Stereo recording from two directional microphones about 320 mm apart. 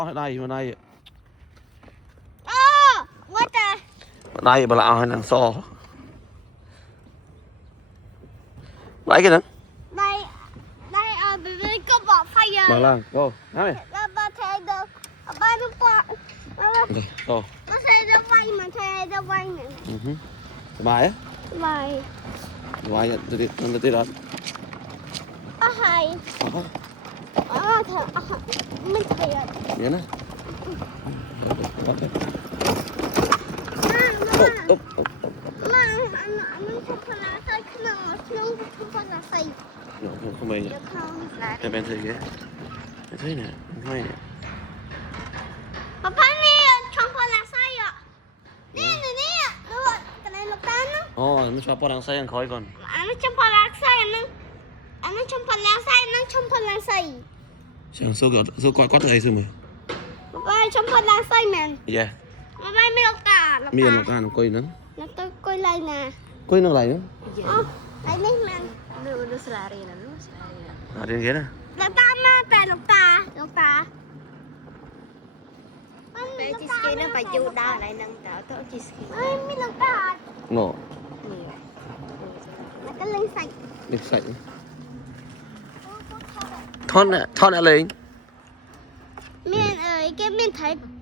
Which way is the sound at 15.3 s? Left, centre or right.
Centre.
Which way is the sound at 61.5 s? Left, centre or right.
Left.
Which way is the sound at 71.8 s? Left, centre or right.
Left.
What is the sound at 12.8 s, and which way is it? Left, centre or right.
Speech, left.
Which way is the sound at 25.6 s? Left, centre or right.
Centre.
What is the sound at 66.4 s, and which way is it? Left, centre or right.
Speech, left.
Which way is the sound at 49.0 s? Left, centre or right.
Centre.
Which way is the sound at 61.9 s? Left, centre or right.
Centre.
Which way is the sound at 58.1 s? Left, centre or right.
Left.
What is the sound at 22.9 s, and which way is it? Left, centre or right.
Speech, left.